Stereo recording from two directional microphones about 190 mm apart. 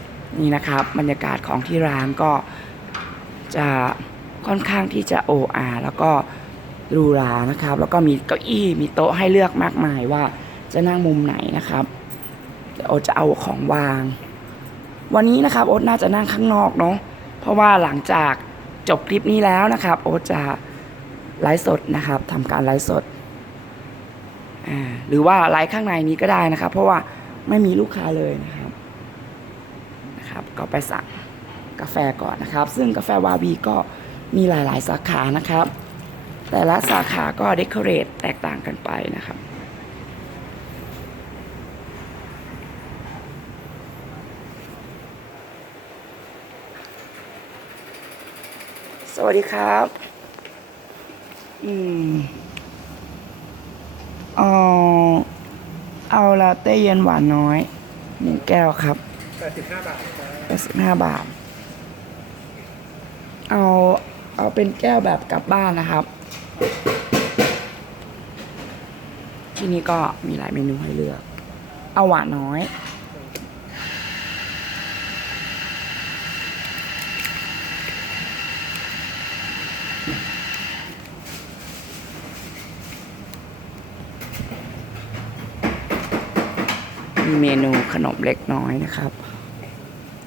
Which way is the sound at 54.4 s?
45° right (ahead or behind).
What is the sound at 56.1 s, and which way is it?
Speech, 60° right (ahead or behind).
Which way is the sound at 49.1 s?
15° right (ahead or behind).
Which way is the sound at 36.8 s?
Centre (ahead or behind).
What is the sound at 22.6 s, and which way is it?
Speech, 20° right (ahead or behind).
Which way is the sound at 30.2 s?
Centre (ahead or behind).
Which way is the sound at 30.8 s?
15° right (ahead or behind).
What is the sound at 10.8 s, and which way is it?
Speech, 40° right (ahead or behind).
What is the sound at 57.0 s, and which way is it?
Speech, 50° right (ahead or behind).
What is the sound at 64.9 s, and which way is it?
Speech, 40° right (ahead or behind).